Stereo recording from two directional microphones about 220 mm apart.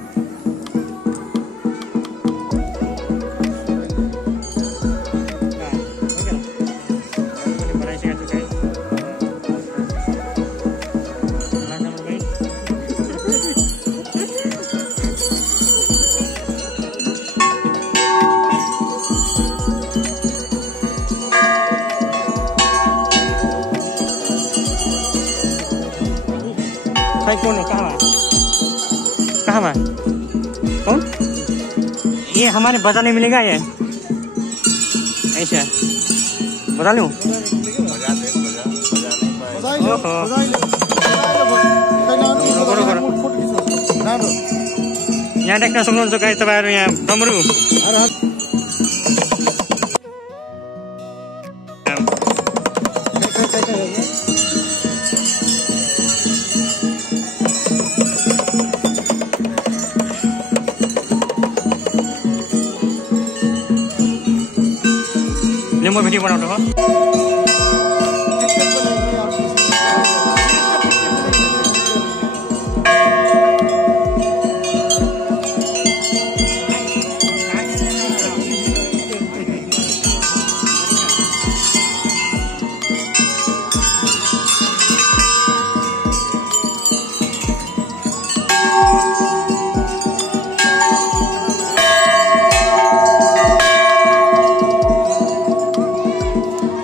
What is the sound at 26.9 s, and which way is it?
Music, 5° left (ahead or behind).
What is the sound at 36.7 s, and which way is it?
Speech, 15° left (ahead or behind).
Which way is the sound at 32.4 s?
20° left (ahead or behind).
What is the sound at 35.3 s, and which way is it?
Speech, 5° right (ahead or behind).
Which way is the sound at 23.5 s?
Centre (ahead or behind).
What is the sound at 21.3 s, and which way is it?
Tick-tock, 15° left (ahead or behind).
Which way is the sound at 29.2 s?
Centre (ahead or behind).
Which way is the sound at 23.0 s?
20° left (ahead or behind).